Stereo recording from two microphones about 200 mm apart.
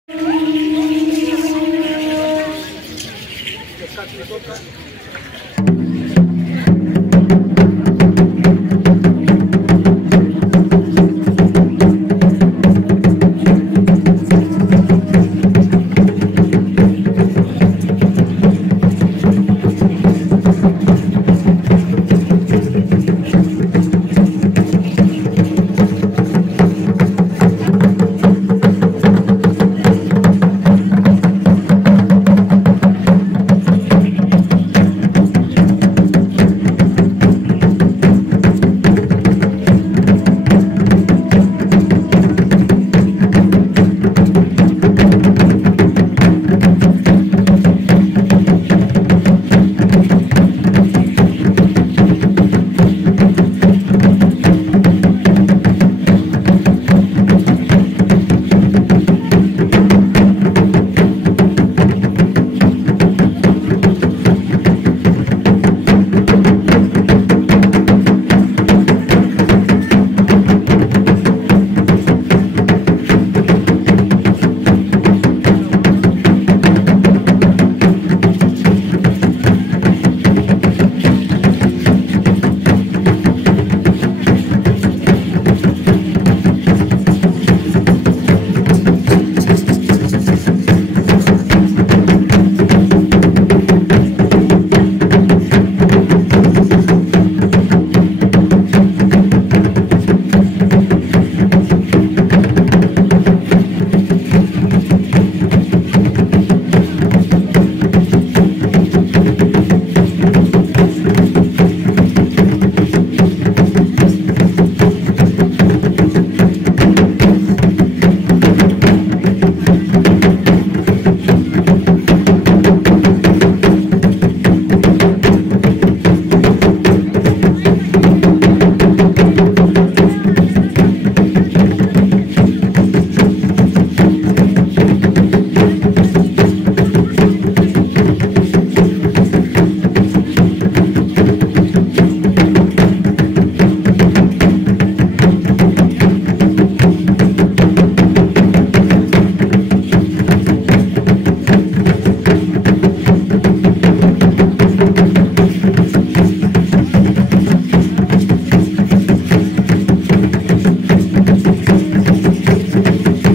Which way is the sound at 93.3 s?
40° left (ahead or behind).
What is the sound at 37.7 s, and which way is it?
Music, 55° left (ahead or behind).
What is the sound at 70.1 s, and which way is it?
Music, 50° left (ahead or behind).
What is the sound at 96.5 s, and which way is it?
Music, 50° left (ahead or behind).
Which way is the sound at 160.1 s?
55° left (ahead or behind).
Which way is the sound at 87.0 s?
50° left (ahead or behind).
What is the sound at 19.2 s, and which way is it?
Music, 25° left (ahead or behind).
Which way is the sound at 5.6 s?
45° left (ahead or behind).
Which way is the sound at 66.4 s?
50° left (ahead or behind).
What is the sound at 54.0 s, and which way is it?
Music, 50° left (ahead or behind).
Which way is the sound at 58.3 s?
55° left (ahead or behind).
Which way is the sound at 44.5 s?
55° left (ahead or behind).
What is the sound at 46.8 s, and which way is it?
Music, 45° left (ahead or behind).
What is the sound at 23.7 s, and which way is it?
Music, 45° left (ahead or behind).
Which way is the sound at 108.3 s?
55° left (ahead or behind).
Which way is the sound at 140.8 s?
55° left (ahead or behind).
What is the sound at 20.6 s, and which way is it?
Music, 25° left (ahead or behind).